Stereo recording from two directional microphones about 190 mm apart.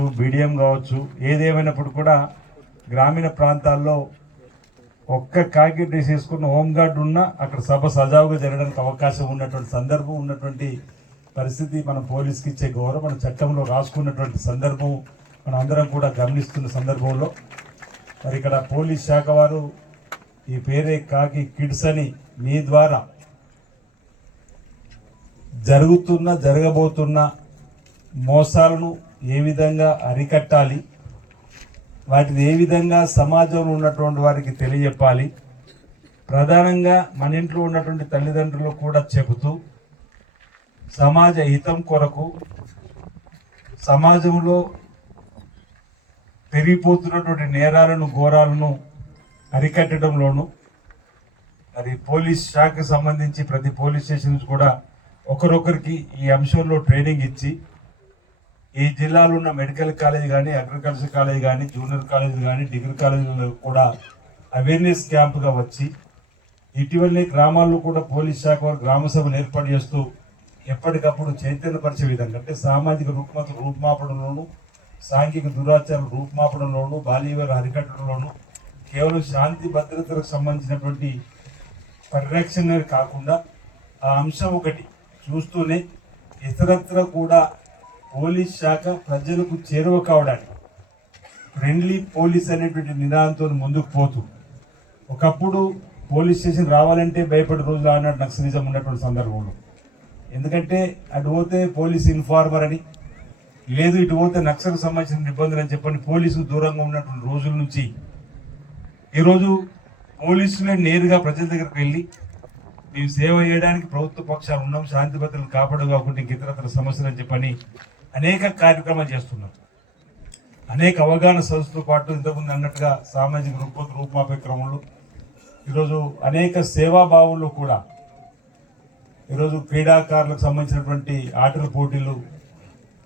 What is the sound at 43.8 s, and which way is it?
Speech, 55° left (ahead or behind).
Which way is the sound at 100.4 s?
50° left (ahead or behind).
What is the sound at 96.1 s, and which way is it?
A man's voice, 55° left (ahead or behind).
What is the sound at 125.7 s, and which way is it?
Speech, 50° left (ahead or behind).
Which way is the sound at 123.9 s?
50° left (ahead or behind).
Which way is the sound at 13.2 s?
50° left (ahead or behind).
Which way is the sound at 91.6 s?
55° left (ahead or behind).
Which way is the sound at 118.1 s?
55° left (ahead or behind).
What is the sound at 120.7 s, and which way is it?
Speech, 55° left (ahead or behind).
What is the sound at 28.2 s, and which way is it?
A man's voice, 50° left (ahead or behind).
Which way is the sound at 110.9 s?
55° left (ahead or behind).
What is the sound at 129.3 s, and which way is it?
Speech, 50° left (ahead or behind).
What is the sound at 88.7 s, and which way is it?
Speech, 50° left (ahead or behind).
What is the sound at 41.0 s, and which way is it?
Speech, 60° left (ahead or behind).